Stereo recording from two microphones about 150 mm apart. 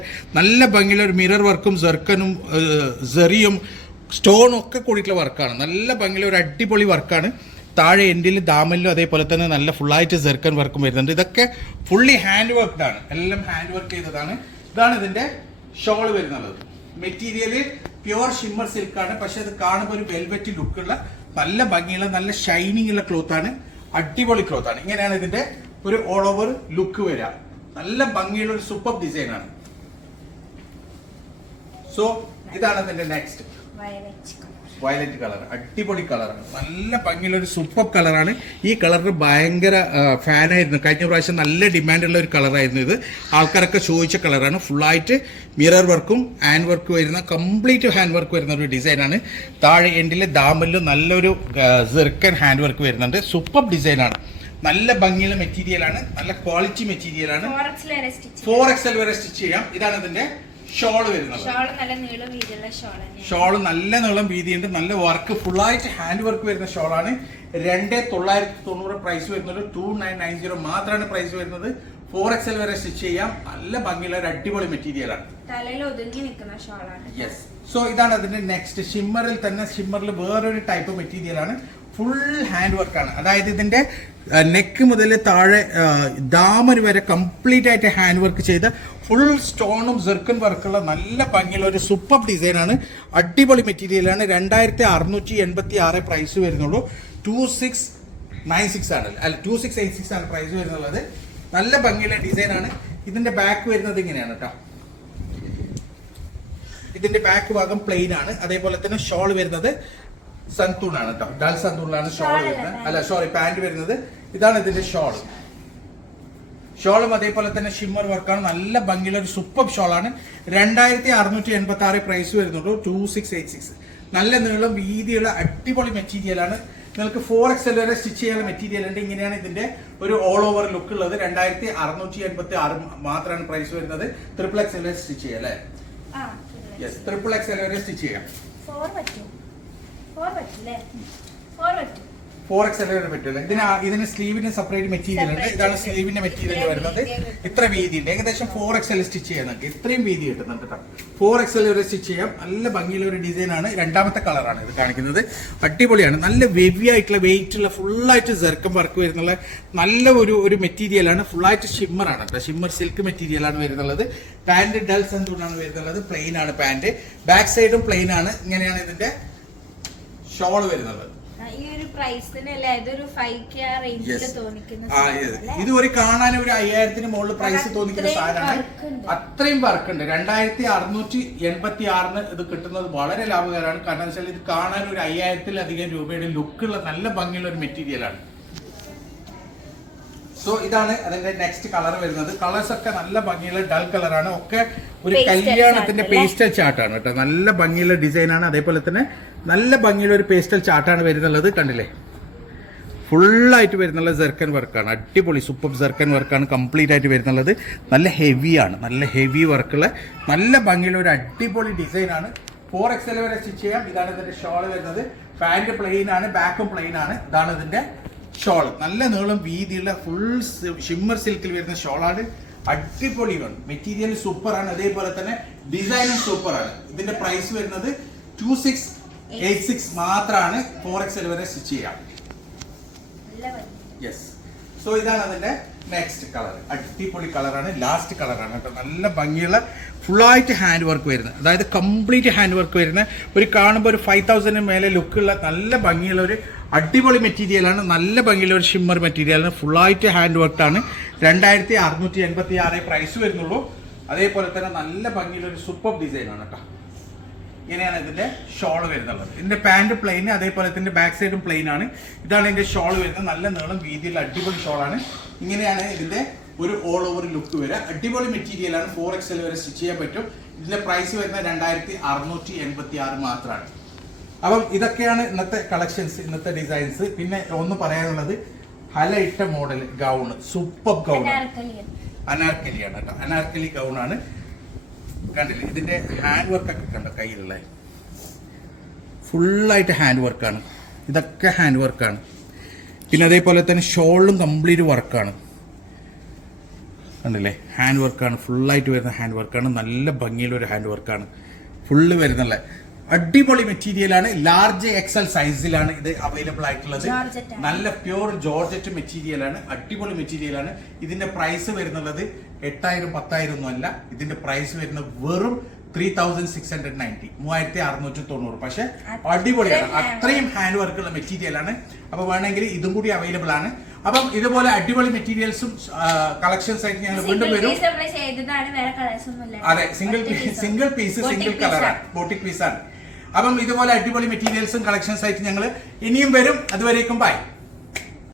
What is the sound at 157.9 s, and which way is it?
A man's voice, 55° right (ahead or behind).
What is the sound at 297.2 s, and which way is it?
Speech, 60° right (ahead or behind).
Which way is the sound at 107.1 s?
40° right (ahead or behind).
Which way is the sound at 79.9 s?
10° right (ahead or behind).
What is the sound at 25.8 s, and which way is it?
A man's voice, centre (ahead or behind).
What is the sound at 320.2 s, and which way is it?
A man's voice, 20° right (ahead or behind).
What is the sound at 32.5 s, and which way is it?
A man's voice, 15° right (ahead or behind).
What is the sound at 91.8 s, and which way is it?
A man's voice, 60° right (ahead or behind).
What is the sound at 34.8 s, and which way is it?
A man's voice, 5° right (ahead or behind).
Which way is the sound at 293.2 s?
70° right (ahead or behind).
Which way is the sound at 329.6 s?
10° right (ahead or behind).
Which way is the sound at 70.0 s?
10° right (ahead or behind).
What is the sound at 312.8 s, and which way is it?
A man's voice, 10° right (ahead or behind).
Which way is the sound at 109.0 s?
55° right (ahead or behind).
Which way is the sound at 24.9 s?
10° right (ahead or behind).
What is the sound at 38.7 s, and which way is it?
Speech, 90° right.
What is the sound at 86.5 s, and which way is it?
A man's voice, 90° right.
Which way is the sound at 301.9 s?
90° right.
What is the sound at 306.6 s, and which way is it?
A man's voice, 15° right (ahead or behind).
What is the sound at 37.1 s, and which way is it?
A man's voice, 55° right (ahead or behind).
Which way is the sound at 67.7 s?
5° right (ahead or behind).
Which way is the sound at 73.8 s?
10° right (ahead or behind).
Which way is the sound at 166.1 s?
90° right.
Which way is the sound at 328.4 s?
5° left (ahead or behind).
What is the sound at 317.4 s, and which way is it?
A man's voice, 5° right (ahead or behind).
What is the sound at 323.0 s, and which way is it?
A man's voice, 10° right (ahead or behind).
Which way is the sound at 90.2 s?
40° right (ahead or behind).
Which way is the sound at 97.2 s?
60° right (ahead or behind).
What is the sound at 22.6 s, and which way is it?
Speech, 75° right (ahead or behind).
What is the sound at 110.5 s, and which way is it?
A man's voice, 25° right (ahead or behind).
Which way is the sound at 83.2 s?
55° right (ahead or behind).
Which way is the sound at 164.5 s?
65° right (ahead or behind).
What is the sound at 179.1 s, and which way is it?
A man's voice, 5° right (ahead or behind).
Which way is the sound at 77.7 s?
45° right (ahead or behind).